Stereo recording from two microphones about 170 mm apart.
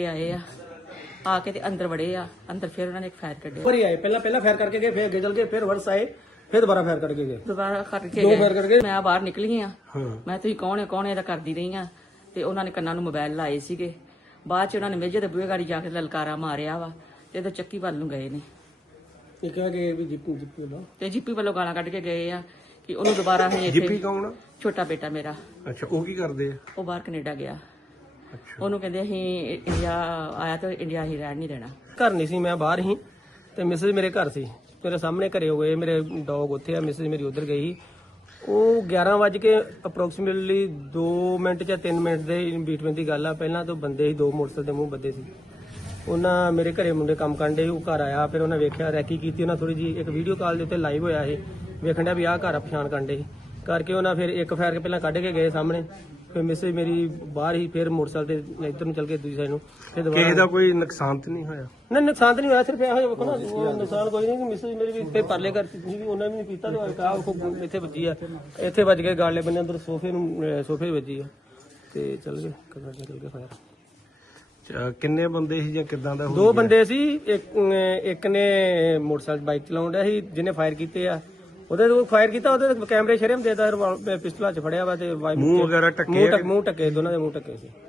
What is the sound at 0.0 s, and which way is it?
Speech, 5° left (ahead or behind).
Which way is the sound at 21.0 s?
5° left (ahead or behind).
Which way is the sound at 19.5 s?
35° left (ahead or behind).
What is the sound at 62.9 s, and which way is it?
A man's voice, centre (ahead or behind).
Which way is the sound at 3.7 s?
35° left (ahead or behind).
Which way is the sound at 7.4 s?
15° right (ahead or behind).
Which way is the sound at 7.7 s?
Centre (ahead or behind).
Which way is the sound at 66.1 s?
5° left (ahead or behind).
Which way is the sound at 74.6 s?
10° left (ahead or behind).